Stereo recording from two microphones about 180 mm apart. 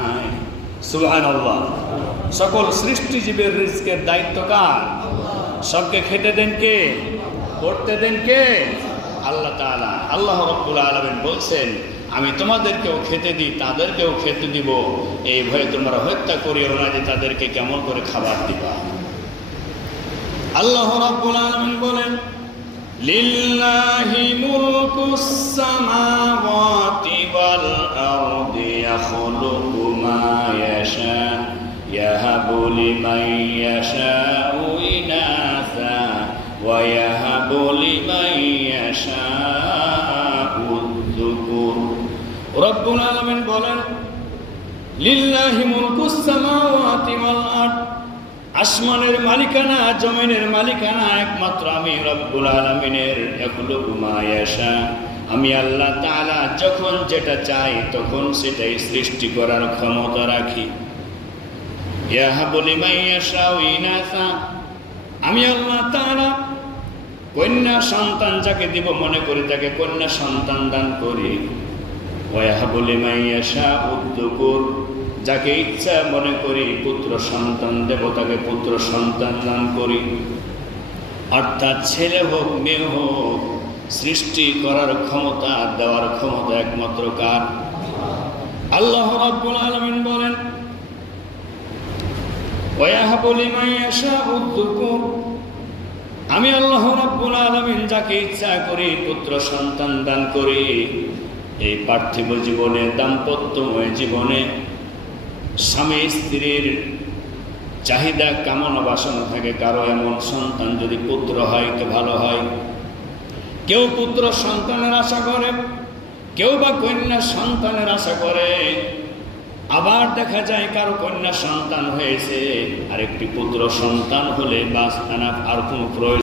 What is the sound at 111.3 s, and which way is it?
A man's voice, 45° right (ahead or behind).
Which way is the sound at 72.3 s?
45° right (ahead or behind).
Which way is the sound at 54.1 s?
40° right (ahead or behind).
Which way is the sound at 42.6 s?
45° right (ahead or behind).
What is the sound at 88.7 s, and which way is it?
A man's voice, 50° right (ahead or behind).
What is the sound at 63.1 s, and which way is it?
A man's voice, 40° right (ahead or behind).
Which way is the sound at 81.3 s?
50° right (ahead or behind).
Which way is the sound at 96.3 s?
45° right (ahead or behind).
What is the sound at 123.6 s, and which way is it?
A man's voice, 40° right (ahead or behind).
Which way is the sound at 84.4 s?
40° right (ahead or behind).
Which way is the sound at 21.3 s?
35° right (ahead or behind).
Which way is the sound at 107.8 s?
45° right (ahead or behind).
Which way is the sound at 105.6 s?
45° right (ahead or behind).